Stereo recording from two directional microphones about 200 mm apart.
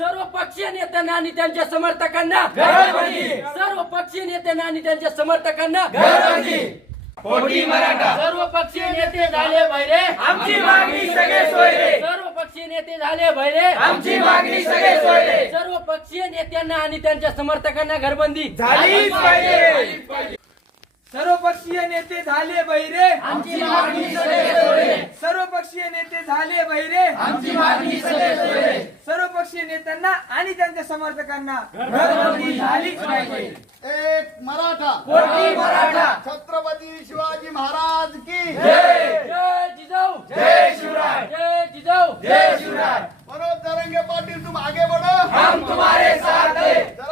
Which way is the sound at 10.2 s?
10° left (ahead or behind).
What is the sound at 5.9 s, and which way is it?
Speech, 10° left (ahead or behind).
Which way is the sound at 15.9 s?
10° right (ahead or behind).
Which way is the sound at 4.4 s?
5° right (ahead or behind).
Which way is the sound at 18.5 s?
25° left (ahead or behind).